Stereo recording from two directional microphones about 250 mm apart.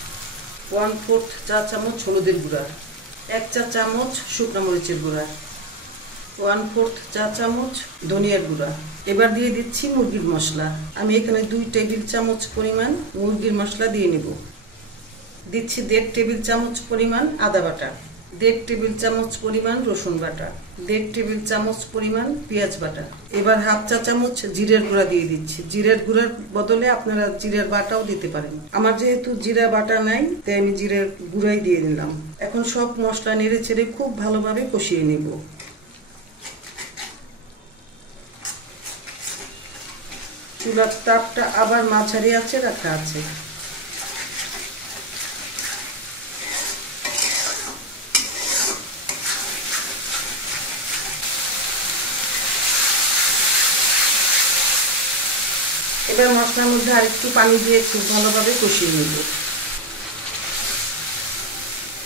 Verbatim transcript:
One fourth চা চামচ হলুদের গুঁড়া, এক চা চামচ শুকনো মরিচের গুঁড়া, ওয়ান ফোর্থ চা চামচ ধনিয়ার গুঁড়া। এবার দিয়ে দিচ্ছি মুরগির মশলা। আমি এখানে দুই টেবিল চামচ পরিমাণ মুরগির মশলা দিয়ে নেব। দিচ্ছি দেড় টেবিল চামচ পরিমাণ আদা বাটা, দেড় টেবিল চামচ পরিমাণ রসুন বাটা, দেড় টেবিল চামচ পরিমাণ পেঁয়াজ বাটা। এবার হাফ চা চামচ জিরের গুঁড়া দিয়ে দিচ্ছি। জিরের গুঁড়ার বদলে আপনারা জিরের বাটাও দিতে পারেন। আমার যেহেতু জিরা বাটা নাই তাই আমি জিরের গুঁড়াই দিয়ে দিলাম। এখন সব মশলা নেড়ে চেড়ে খুব ভালোভাবে কষিয়ে নেব। চুলার তাপটা আবার মাঝারি আঁচে রাখা আছে। এবার মশলার মধ্যে আরেকটু পানি দিয়ে খুব ভালোভাবে কষিয়ে নেব।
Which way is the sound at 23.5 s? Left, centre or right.
Right.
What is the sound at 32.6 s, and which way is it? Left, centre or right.
Speech, right.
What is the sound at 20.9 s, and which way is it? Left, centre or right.
Speech, right.